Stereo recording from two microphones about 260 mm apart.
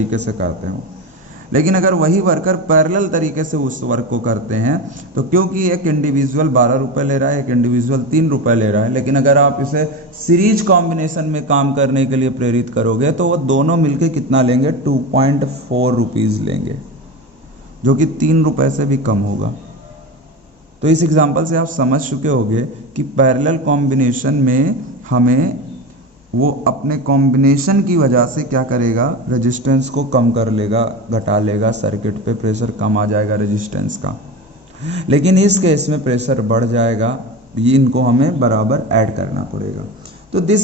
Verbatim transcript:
तरीके से करते हो। लेकिन अगर वही वर्कर पैरेलल तरीके से उस वर्क को करते हैं तो क्योंकि एक इंडिविजुअल बारह रुपये ले रहा है, एक इंडिविजुअल तीन रुपये ले रहा है, लेकिन अगर आप इसे सीरीज कॉम्बिनेशन में काम करने के लिए प्रेरित करोगे तो वो दोनों मिलके कितना लेंगे, टू पॉइंट फोर रुपीज़ लेंगे, जो कि तीन रुपये से भी कम होगा। तो इस एग्जाम्पल से आप समझ चुके होंगे कि पैरेलल कॉम्बिनेशन में हमें वो अपने कॉम्बिनेशन की वजह से क्या करेगा, रेजिस्टेंस को कम कर लेगा, घटा लेगा, सर्किट पे प्रेशर कम आ जाएगा रेजिस्टेंस का। लेकिन इस केस में प्रेशर बढ़ जाएगा, ये इनको हमें बराबर ऐड करना पड़ेगा। तो दिस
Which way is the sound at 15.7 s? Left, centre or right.
Right.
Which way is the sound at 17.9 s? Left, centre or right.
Right.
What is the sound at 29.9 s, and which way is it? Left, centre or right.
Speech, right.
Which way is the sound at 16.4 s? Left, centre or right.
Centre.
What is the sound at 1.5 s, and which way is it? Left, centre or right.
A man's voice, right.